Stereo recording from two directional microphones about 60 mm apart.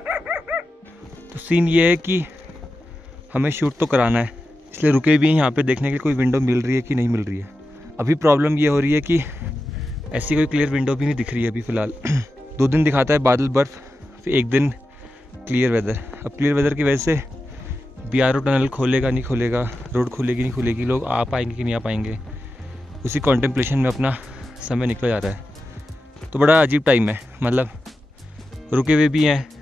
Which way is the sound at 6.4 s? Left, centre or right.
Right.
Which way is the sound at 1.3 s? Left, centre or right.
Right.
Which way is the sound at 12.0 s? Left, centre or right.
Right.